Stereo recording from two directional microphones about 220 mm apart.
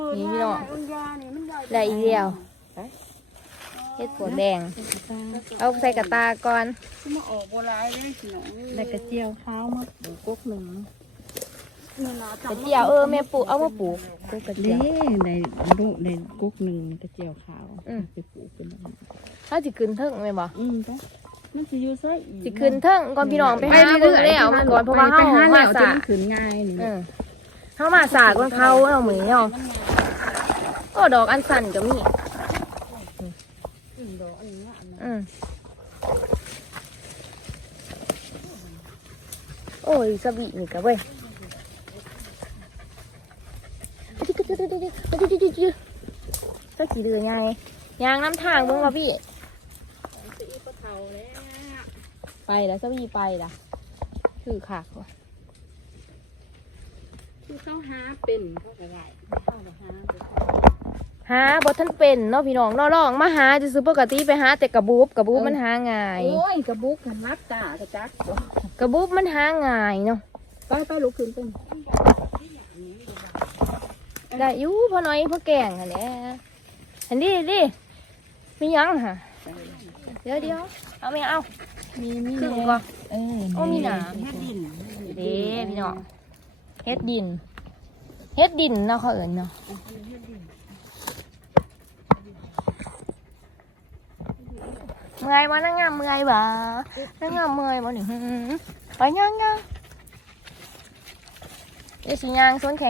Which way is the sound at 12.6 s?
Centre (ahead or behind).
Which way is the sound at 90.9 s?
20° left (ahead or behind).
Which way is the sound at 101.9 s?
15° left (ahead or behind).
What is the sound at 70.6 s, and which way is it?
Speech, 15° right (ahead or behind).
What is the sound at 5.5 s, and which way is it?
Speech, centre (ahead or behind).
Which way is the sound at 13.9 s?
30° right (ahead or behind).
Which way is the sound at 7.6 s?
45° right (ahead or behind).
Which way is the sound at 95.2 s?
10° left (ahead or behind).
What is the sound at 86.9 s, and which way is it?
Speech, 15° left (ahead or behind).